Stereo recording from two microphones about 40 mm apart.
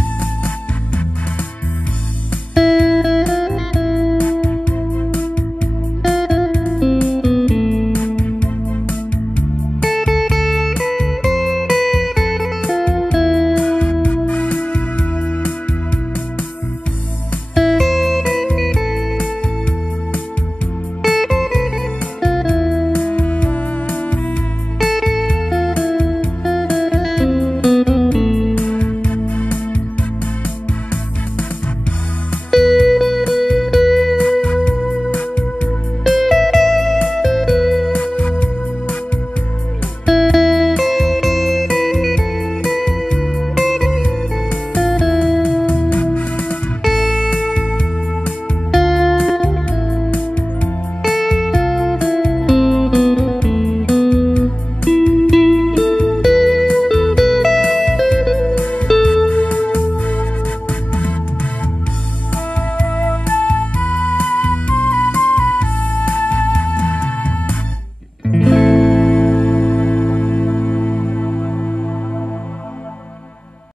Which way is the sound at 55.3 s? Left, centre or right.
Centre.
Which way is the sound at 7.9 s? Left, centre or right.
Left.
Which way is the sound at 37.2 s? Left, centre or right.
Centre.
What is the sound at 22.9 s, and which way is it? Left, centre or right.
Music, left.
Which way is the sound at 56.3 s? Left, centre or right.
Centre.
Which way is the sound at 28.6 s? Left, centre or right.
Left.